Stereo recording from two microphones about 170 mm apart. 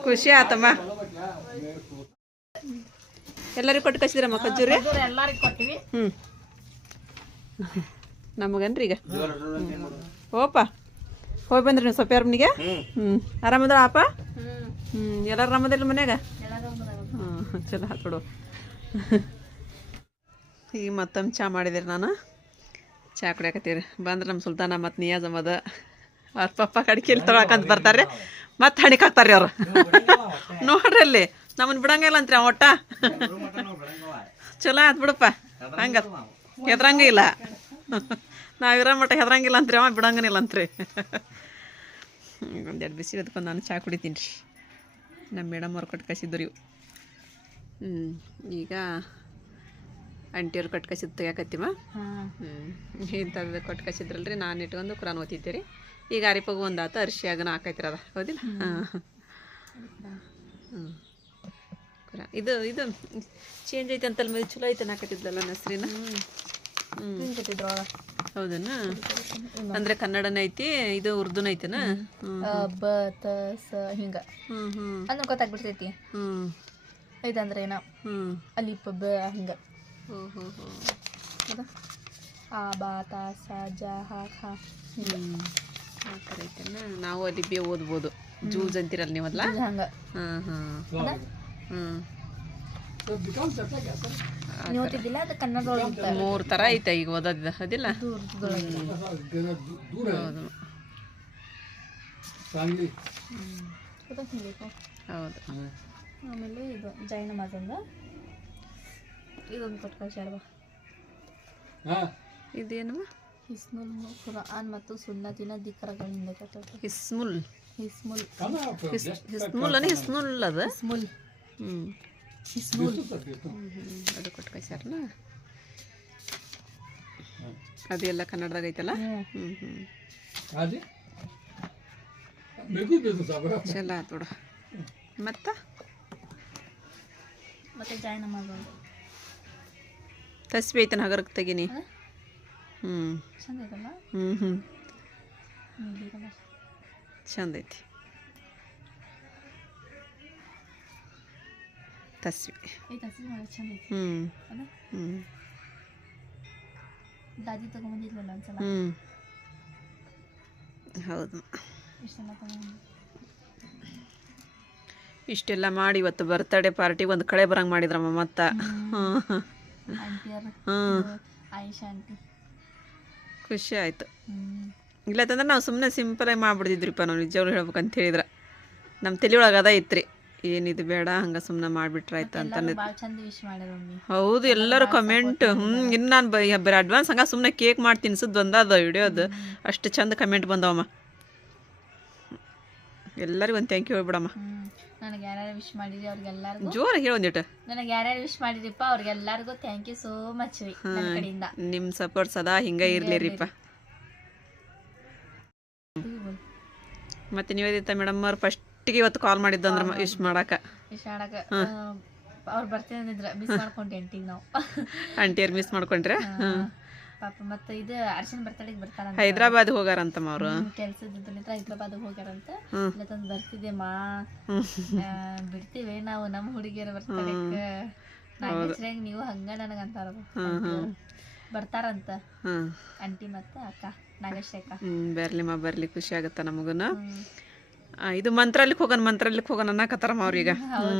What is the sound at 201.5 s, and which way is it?
Speech, 15° right (ahead or behind).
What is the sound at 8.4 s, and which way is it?
Speech, 5° right (ahead or behind).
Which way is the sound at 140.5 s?
15° right (ahead or behind).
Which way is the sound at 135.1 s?
15° right (ahead or behind).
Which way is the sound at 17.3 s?
10° left (ahead or behind).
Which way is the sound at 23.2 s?
Centre (ahead or behind).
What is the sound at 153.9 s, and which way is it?
Speech, 20° right (ahead or behind).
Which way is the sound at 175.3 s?
15° right (ahead or behind).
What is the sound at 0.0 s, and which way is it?
A woman's voice, 20° right (ahead or behind).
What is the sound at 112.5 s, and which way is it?
Speech, 10° right (ahead or behind).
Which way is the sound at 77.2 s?
25° right (ahead or behind).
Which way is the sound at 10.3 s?
Centre (ahead or behind).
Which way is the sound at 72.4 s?
30° right (ahead or behind).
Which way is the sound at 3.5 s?
5° right (ahead or behind).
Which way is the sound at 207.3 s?
5° right (ahead or behind).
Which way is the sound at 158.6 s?
20° right (ahead or behind).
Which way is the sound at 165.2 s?
5° right (ahead or behind).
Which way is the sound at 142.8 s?
20° right (ahead or behind).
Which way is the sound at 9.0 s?
15° right (ahead or behind).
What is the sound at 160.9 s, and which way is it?
Speech, 10° right (ahead or behind).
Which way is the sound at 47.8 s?
5° right (ahead or behind).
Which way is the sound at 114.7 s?
20° right (ahead or behind).